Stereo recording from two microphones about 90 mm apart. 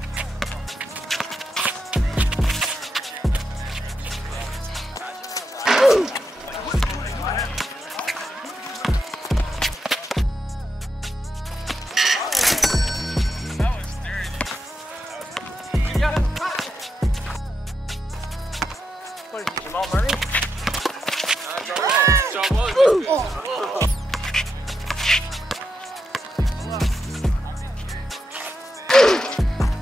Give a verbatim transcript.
Jamal Murray? Uh, John Wall. John Wall. Oh.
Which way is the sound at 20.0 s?
Centre (ahead or behind).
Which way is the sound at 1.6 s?
15° right (ahead or behind).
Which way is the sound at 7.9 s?
Centre (ahead or behind).